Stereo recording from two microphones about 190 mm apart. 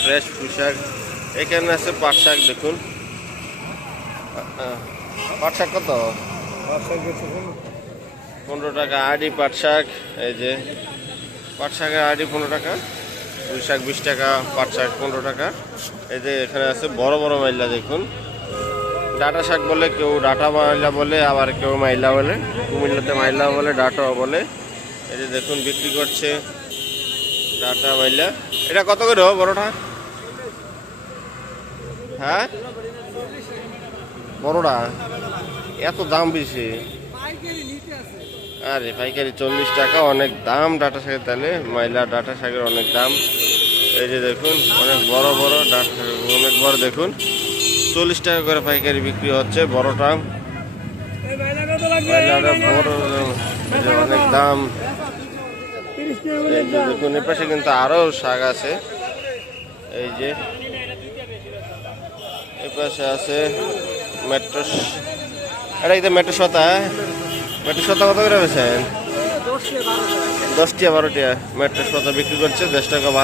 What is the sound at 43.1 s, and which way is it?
Vehicle, 65° right (ahead or behind).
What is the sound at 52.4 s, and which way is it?
Speech, 65° right (ahead or behind).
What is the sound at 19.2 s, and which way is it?
Speech, centre (ahead or behind).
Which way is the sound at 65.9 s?
5° right (ahead or behind).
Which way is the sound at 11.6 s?
5° right (ahead or behind).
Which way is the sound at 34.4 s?
15° right (ahead or behind).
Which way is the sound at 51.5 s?
60° right (ahead or behind).